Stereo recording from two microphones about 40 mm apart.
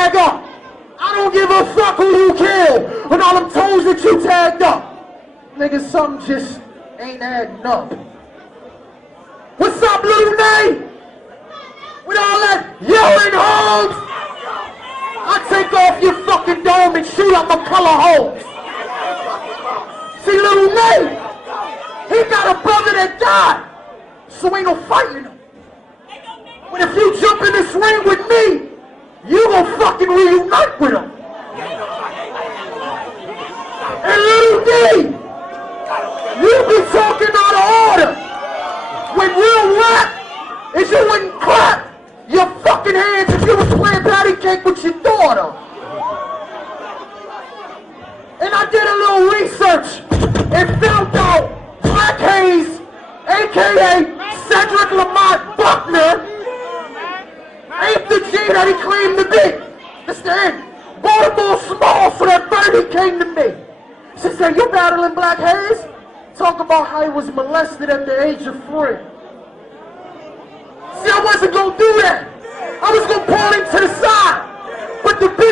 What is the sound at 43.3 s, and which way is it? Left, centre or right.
Beatboxing, centre.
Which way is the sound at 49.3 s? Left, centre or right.
Left.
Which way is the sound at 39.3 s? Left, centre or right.
Right.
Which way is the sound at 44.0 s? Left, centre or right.
Centre.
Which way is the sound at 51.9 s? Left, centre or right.
Centre.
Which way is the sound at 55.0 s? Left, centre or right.
Centre.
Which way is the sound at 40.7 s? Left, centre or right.
Centre.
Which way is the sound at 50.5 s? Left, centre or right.
Centre.